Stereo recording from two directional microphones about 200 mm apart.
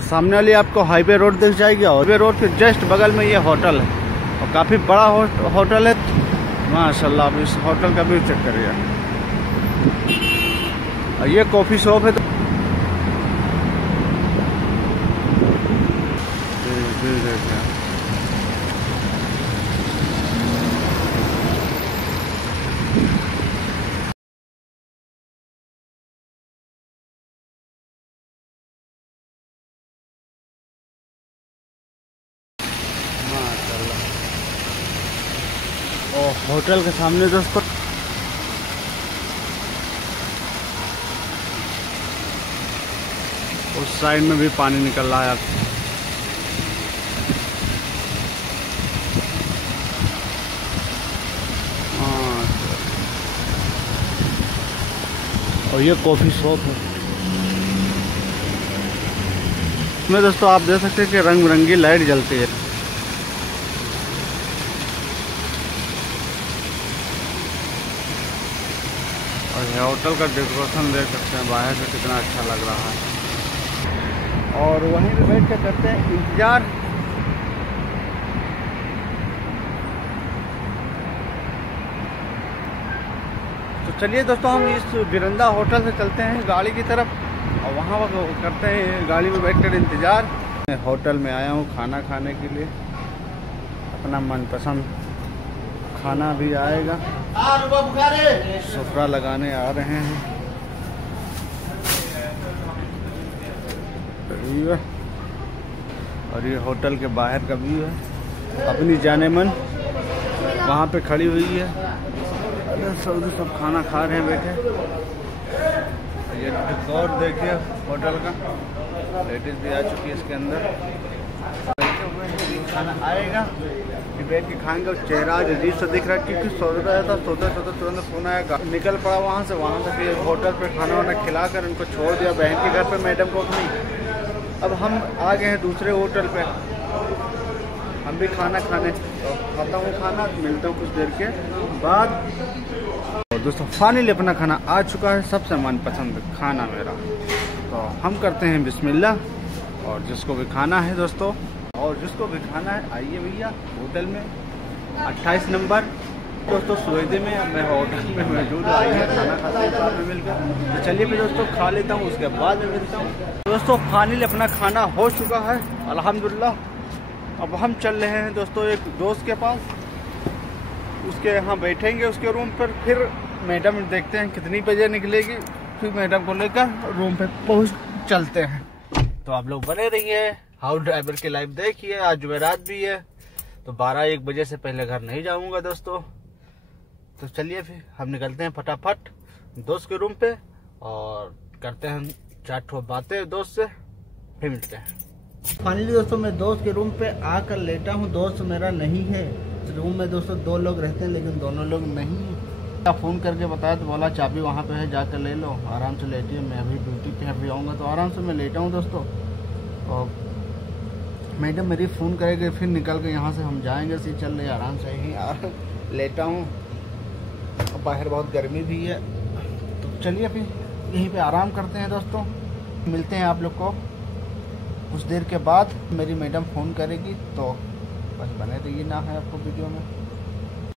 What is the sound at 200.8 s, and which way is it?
Speech, 20° right (ahead or behind).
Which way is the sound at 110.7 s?
Centre (ahead or behind).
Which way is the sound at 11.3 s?
10° left (ahead or behind).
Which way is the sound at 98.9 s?
Centre (ahead or behind).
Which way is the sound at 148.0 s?
5° left (ahead or behind).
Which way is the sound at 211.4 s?
10° left (ahead or behind).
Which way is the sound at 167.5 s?
Centre (ahead or behind).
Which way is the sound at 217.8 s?
Centre (ahead or behind).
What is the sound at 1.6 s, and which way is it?
Speech, 20° left (ahead or behind).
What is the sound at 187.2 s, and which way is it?
A man's voice, centre (ahead or behind).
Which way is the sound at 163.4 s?
Centre (ahead or behind).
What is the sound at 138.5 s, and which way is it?
Speech, 5° left (ahead or behind).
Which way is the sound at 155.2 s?
5° left (ahead or behind).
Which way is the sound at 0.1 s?
5° left (ahead or behind).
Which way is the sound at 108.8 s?
10° left (ahead or behind).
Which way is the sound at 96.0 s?
15° right (ahead or behind).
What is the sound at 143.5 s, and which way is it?
Speech, 10° left (ahead or behind).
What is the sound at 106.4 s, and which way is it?
Speech, 10° left (ahead or behind).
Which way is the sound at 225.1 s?
5° left (ahead or behind).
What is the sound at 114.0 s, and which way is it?
Speech, 5° left (ahead or behind).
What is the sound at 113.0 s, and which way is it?
Speech, 5° right (ahead or behind).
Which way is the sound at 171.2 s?
Centre (ahead or behind).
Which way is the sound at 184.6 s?
5° left (ahead or behind).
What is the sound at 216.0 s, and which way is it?
Speech, centre (ahead or behind).